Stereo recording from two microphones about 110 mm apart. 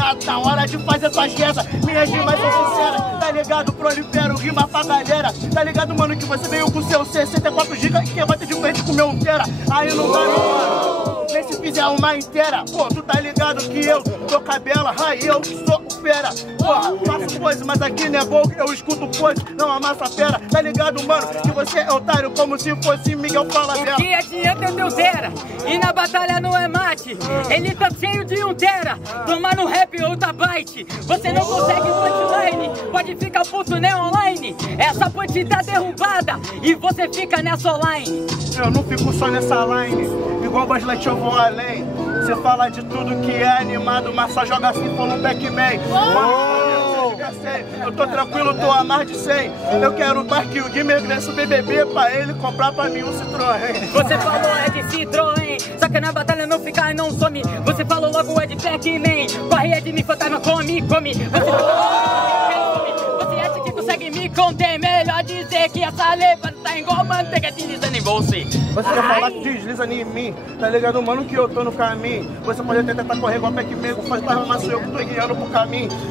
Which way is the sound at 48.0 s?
5° right (ahead or behind).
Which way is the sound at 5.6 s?
5° right (ahead or behind).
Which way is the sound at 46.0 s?
40° left (ahead or behind).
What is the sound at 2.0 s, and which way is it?
Speech, 30° left (ahead or behind).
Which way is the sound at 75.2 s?
15° right (ahead or behind).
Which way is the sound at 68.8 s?
15° right (ahead or behind).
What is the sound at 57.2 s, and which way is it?
Music, 15° left (ahead or behind).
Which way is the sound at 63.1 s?
5° left (ahead or behind).